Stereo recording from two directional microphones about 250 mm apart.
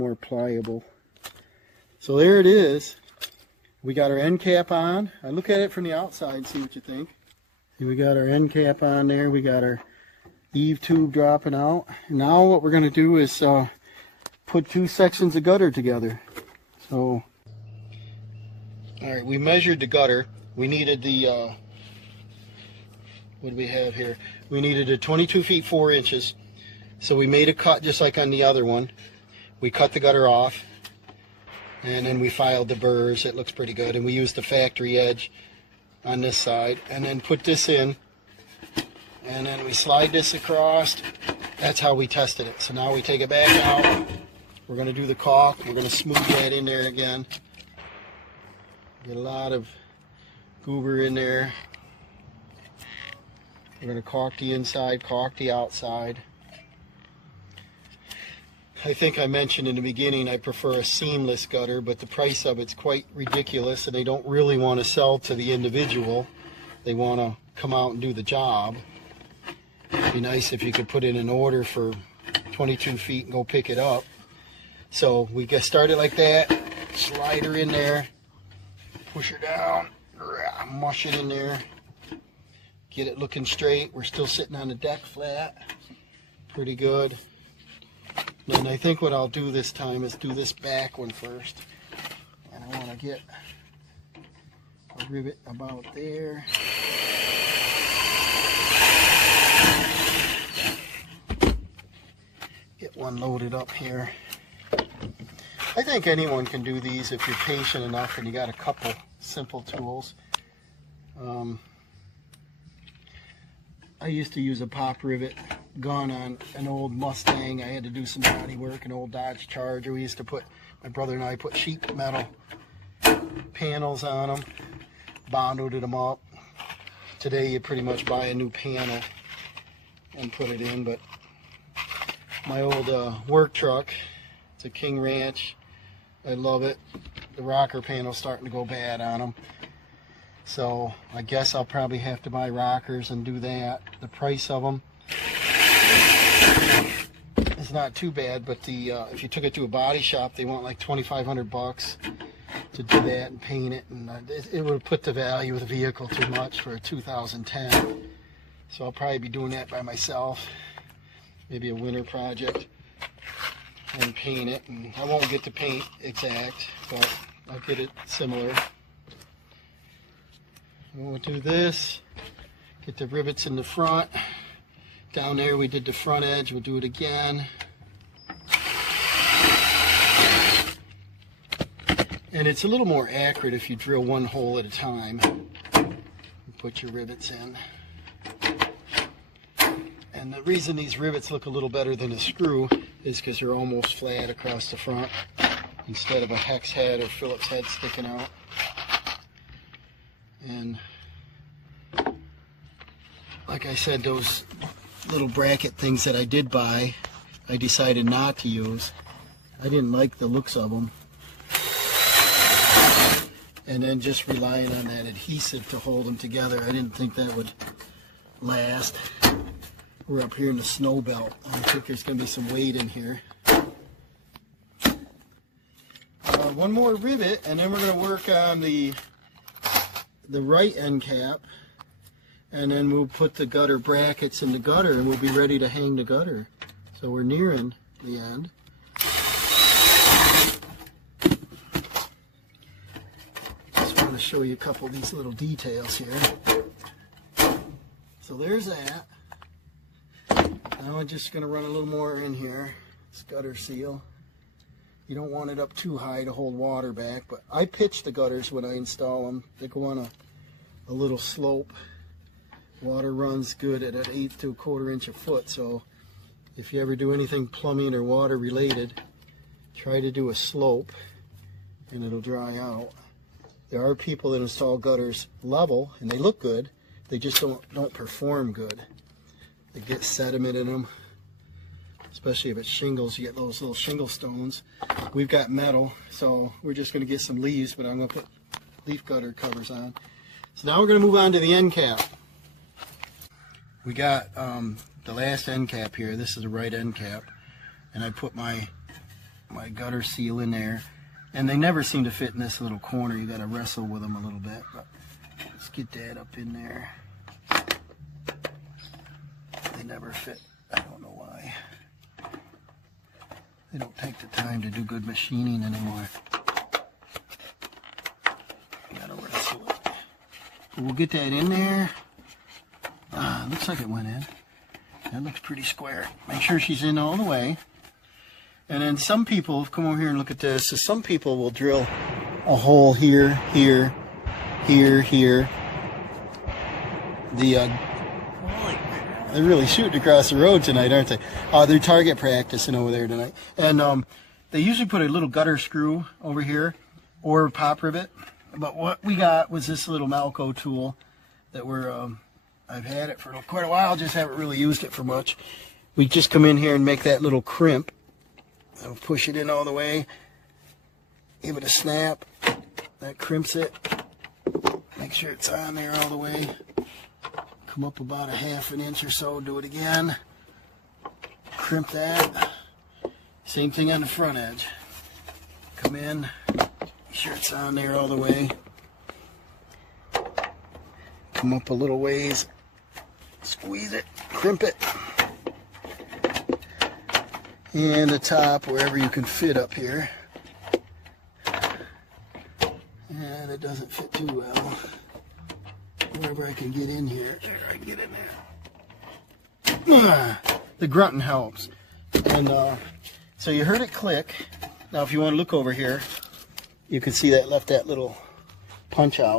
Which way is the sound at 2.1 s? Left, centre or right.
Centre.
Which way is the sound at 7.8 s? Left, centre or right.
Left.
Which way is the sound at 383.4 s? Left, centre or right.
Centre.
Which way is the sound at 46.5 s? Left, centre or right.
Right.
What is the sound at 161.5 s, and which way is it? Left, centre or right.
Speech, right.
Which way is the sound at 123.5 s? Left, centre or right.
Centre.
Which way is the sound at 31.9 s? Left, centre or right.
Right.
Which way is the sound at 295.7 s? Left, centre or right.
Centre.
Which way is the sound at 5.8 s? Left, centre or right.
Right.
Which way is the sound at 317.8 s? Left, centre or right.
Centre.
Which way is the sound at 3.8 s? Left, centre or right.
Centre.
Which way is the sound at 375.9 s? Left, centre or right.
Centre.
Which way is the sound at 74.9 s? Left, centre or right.
Right.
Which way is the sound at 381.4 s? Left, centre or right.
Centre.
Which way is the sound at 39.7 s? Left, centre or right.
Right.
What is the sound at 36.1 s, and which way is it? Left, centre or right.
Speech, right.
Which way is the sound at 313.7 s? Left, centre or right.
Centre.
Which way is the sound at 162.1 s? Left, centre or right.
Right.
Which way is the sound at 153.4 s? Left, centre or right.
Centre.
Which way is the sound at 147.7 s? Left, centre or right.
Centre.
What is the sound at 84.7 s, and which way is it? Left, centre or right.
Speech, right.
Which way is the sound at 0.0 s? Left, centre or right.
Centre.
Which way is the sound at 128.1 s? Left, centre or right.
Right.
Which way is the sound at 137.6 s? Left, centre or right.
Centre.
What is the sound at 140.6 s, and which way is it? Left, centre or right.
Speech, centre.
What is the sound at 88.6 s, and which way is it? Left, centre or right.
Speech, right.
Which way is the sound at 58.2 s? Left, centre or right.
Right.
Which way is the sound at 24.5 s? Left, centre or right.
Right.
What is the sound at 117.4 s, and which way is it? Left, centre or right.
Speech, centre.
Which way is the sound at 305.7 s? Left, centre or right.
Centre.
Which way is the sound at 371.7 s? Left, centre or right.
Centre.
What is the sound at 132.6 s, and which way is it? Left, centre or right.
Speech, right.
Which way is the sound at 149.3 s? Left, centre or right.
Right.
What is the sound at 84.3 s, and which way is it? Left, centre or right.
Speech, centre.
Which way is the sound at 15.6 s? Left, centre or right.
Centre.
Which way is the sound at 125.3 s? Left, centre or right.
Centre.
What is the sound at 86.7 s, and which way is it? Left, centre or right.
Speech, right.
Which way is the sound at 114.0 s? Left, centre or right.
Centre.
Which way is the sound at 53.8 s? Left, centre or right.
Centre.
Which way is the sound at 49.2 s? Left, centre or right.
Right.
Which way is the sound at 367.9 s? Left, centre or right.
Left.